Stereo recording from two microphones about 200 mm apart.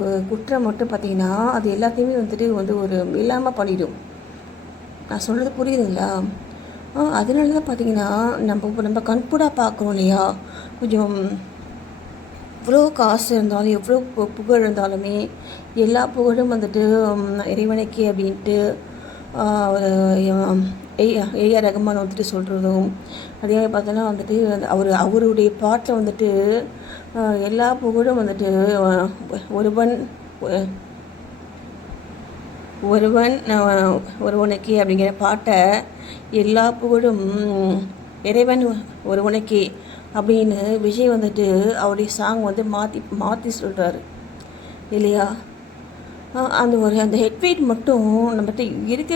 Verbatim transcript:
குற்றம் மட்டும் பார்த்திங்கன்னா அது எல்லாத்தையுமே வந்துட்டு வந்து ஒரு இல்லாமல் பண்ணிடும். நான் சொல்கிறது புரியுதுங்களா? அதனால தான் பார்த்திங்கன்னா நம்ம இப்போ நம்ம கண்கூடாக பார்க்குறோம் இல்லையா, கொஞ்சம் எவ்வளோ காசு இருந்தாலும் எவ்வளோ புகழ் இருந்தாலுமே எல்லா புகழும் வந்துட்டு இறைவனுக்கே அப்படின்ட்டு ஒரு ஏஆர் ரஹ்மான் வந்துட்டு சொல்கிறதும், அதே மாதிரி பார்த்தோன்னா வந்துட்டு அவர் அவருடைய பாட்டில் வந்துட்டு எல்லா புகழும் வந்துட்டு ஒருவன் ஒருவன் ஒருவனுக்கே அப்படிங்கிற பாட்டை எல்லா புகழும் இறைவன் ஒருவனுக்கே அப்படின்னு விஜய் வந்துட்டு அவருடைய சாங் வந்து மாற்றி மாற்றி சொல்கிறாரு இல்லையா. அந்த ஒரு அந்த ஹெட் வெயிட் மட்டும் நம்மகிட்ட இருக்க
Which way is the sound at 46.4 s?
25° left (ahead or behind).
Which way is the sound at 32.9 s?
30° left (ahead or behind).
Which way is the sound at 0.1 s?
15° left (ahead or behind).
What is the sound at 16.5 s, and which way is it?
A woman's voice, 20° left (ahead or behind).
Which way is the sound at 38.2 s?
30° left (ahead or behind).